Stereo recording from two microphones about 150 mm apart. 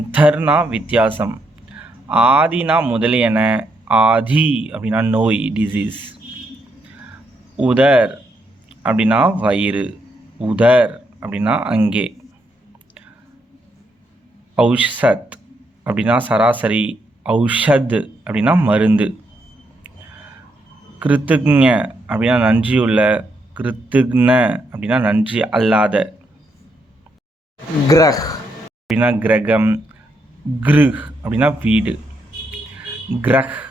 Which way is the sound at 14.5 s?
10° right (ahead or behind).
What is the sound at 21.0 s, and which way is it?
A man's voice, 10° right (ahead or behind).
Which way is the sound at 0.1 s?
10° right (ahead or behind).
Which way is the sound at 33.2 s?
10° right (ahead or behind).